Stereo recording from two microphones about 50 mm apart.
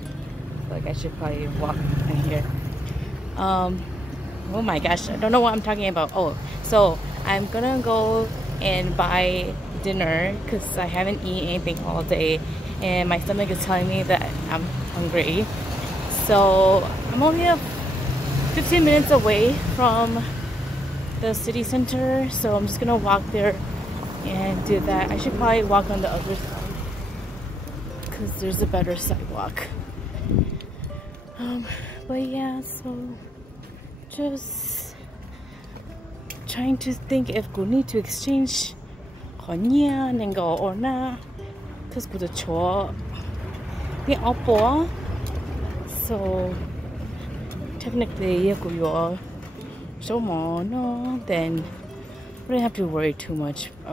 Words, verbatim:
Like I should probably walk in here. Um, oh my gosh, I don't know what I'm talking about. Oh, so I'm gonna go and buy dinner because I haven't eaten anything all day and my stomach is telling me that I'm hungry. So I'm only a fifteen minutes away from the city center, so I'm just gonna walk there and do that. I should probably walk on the other side because there's a better sidewalk. Um, but yeah, so just trying to think if we need to exchange 거냐 nengo or na, because we the cho the oppo. So technically, if you are so more, no, then we don't have to worry too much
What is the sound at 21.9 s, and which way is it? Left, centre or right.
Speech, centre.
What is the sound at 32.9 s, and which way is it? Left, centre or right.
Speech, left.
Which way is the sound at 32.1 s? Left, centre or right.
Left.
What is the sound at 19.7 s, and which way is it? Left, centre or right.
Speech, left.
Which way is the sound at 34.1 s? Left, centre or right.
Left.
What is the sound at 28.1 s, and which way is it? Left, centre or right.
Speech, left.